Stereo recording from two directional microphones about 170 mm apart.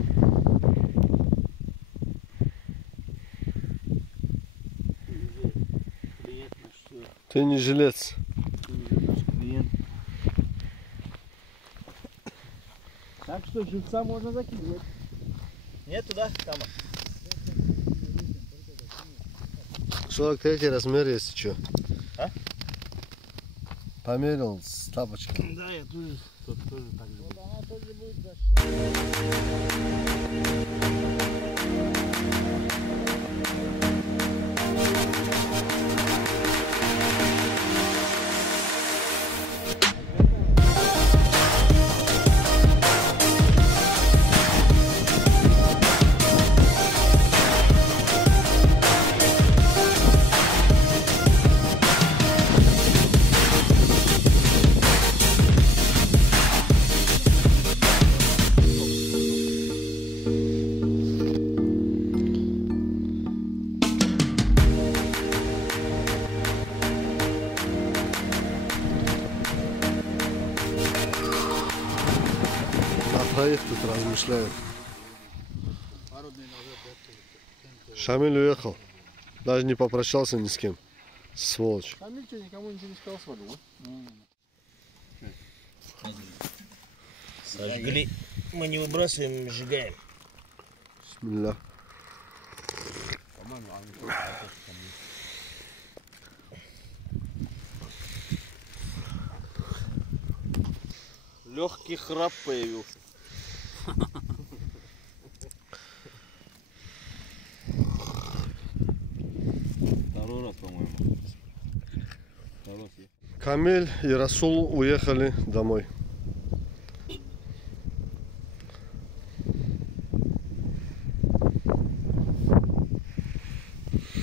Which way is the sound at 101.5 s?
5° left (ahead or behind).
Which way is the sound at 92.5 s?
10° right (ahead or behind).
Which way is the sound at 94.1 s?
15° right (ahead or behind).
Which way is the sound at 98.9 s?
15° right (ahead or behind).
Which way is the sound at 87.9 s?
60° right (ahead or behind).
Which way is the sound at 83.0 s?
5° right (ahead or behind).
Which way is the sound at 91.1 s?
10° right (ahead or behind).